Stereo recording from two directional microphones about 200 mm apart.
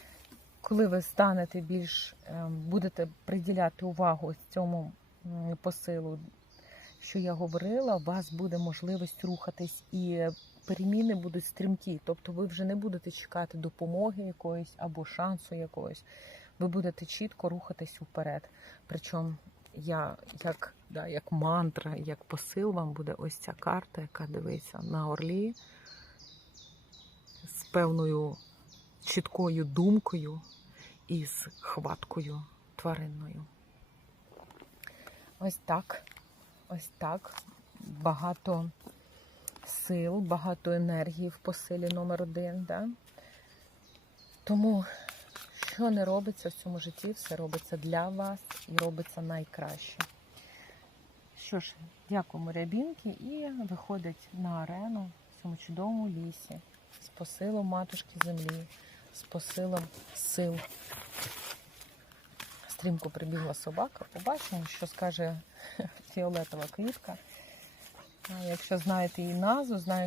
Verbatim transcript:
Коли ви станете більш, будете приділяти увагу цьому посилу, що я говорила, у вас буде можливість рухатись і переміни будуть стрімкі. Тобто ви вже не будете чекати допомоги якоїсь або шансу якогось. Ви будете чітко рухатись вперед. Причому я, як, да, як мантра, як посил вам буде ось ця карта, яка дивиться на орлі з певною чіткою думкою і з хваткою тваринною. Ось так. Ось так. Багато сил, багато енергії в посилі номер один. Да? Тому, що не робиться в цьому житті, все робиться для вас і робиться найкраще. Що ж, дякуємо рябінки, і виходить на арену в цьому чудовому лісі з посилом матушки землі, з посилом сил. Стрімко прибігла собака. Побачимо, що скаже фіолетова квітка. Якщо знаєте її назву, знаєте,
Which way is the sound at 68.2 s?
Centre (ahead or behind).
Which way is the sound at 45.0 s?
Centre (ahead or behind).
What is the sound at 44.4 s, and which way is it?
Speech, 15° right (ahead or behind).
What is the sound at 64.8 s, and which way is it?
Speech, 20° right (ahead or behind).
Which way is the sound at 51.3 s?
10° right (ahead or behind).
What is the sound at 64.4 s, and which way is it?
Speech, centre (ahead or behind).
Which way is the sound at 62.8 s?
20° right (ahead or behind).